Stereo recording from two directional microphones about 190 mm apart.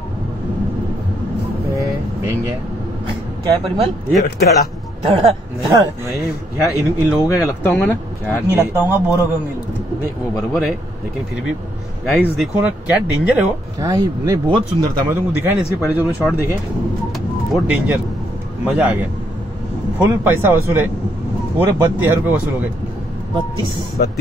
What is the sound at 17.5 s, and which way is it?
Speech, 5° right (ahead or behind).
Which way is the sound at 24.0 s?
55° left (ahead or behind).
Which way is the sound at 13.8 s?
20° right (ahead or behind).